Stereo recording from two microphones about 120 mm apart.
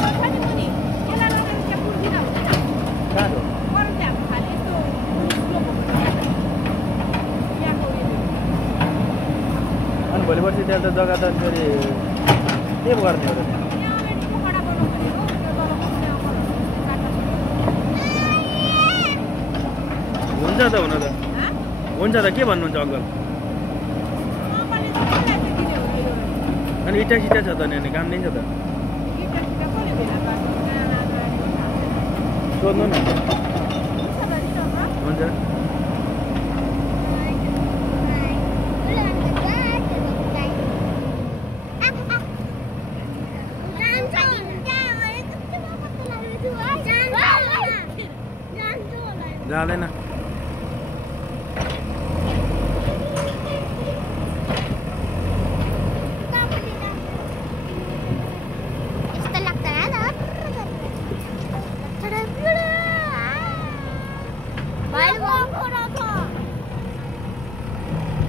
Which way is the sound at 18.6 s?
80° right.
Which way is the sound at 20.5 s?
5° left (ahead or behind).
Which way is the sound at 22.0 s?
10° left (ahead or behind).